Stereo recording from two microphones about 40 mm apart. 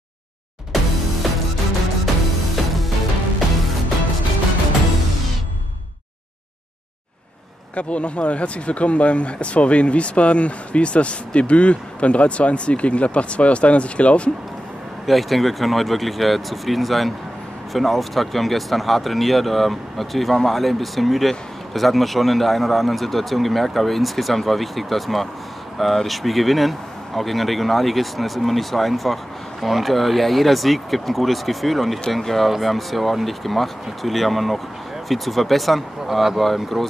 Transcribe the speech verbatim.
Capo, nochmal herzlich willkommen beim S V W in Wiesbaden. Wie ist das Debüt beim drei zu eins Sieg gegen Gladbach zwei aus deiner Sicht gelaufen? Ja, ich denke, wir können heute wirklich äh, zufrieden sein für den Auftakt. Wir haben gestern hart trainiert. Ähm, natürlich waren wir alle ein bisschen müde. Das hatten wir schon in der einen oder anderen Situation gemerkt. Aber insgesamt war wichtig, dass wir äh, das Spiel gewinnen. Auch gegen den Regionalligisten ist immer nicht so einfach. Und äh, ja, jeder Sieg gibt ein gutes Gefühl. Und ich denke, äh, wir haben es sehr ordentlich gemacht. Natürlich haben wir noch viel zu verbessern. Aber im Großen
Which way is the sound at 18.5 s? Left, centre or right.
Centre.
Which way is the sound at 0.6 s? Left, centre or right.
Centre.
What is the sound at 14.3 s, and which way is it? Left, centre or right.
Speech, centre.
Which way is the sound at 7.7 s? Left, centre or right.
Left.